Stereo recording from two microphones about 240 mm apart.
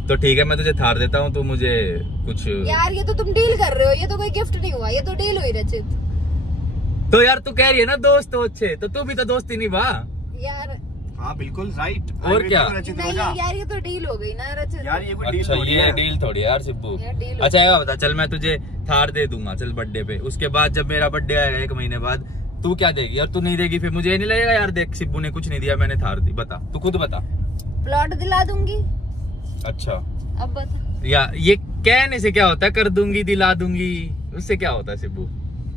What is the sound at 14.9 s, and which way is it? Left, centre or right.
Speech, centre.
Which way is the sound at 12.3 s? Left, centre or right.
Left.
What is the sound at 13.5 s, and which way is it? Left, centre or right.
Speech, centre.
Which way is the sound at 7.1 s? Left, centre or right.
Centre.